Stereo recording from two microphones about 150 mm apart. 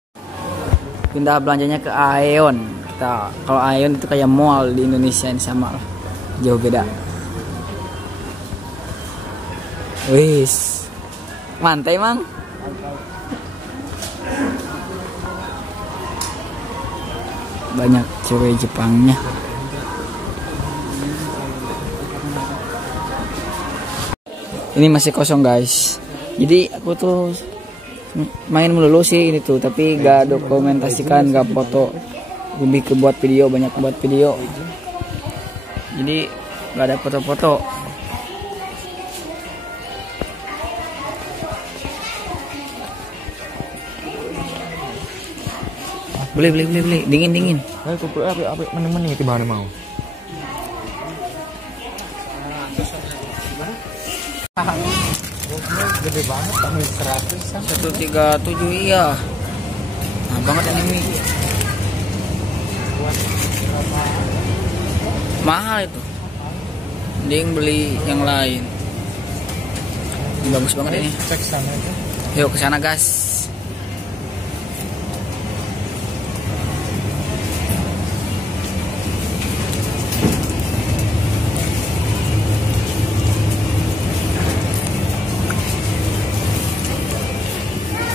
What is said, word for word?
Pindah belanjanya ke Aeon. Kita kalau Aeon itu kayak mall di Indonesia, ini sama lah, jauh beda. Wis, mantai mang. Banyak cewek Jepangnya. Ini masih kosong guys. Jadi aku tuh main melulu sih ini tuh, tapi gak dokumentasikan, gak foto, lebih ke buat video, banyak buat video. Jadi gak ada foto-foto. Beli beli beli beli dingin dingin. Ayo kumpul apa apa menemani di mana mau. Gede banget, kami seratus satu tiga tujuh iya. Nah banget ini. Mahal itu. Mending beli yang lain. Bagus banget ini. Cek sana aja. Yuk ke sana guys.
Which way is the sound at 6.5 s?
20° right (ahead or behind).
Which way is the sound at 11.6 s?
20° right (ahead or behind).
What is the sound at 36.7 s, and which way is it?
Speech, 15° right (ahead or behind).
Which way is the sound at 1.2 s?
25° right (ahead or behind).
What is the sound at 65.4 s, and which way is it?
Speech, centre (ahead or behind).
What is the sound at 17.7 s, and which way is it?
Speech, 15° right (ahead or behind).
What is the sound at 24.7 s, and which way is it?
Speech, 5° right (ahead or behind).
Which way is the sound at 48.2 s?
30° right (ahead or behind).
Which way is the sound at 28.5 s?
15° right (ahead or behind).